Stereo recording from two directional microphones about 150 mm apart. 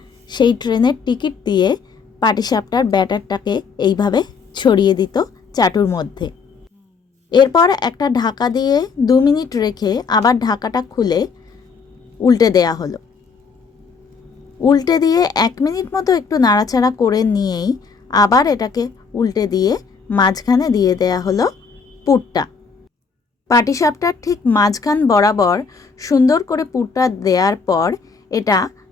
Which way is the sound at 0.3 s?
30° left (ahead or behind).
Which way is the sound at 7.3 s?
30° left (ahead or behind).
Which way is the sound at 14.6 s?
25° left (ahead or behind).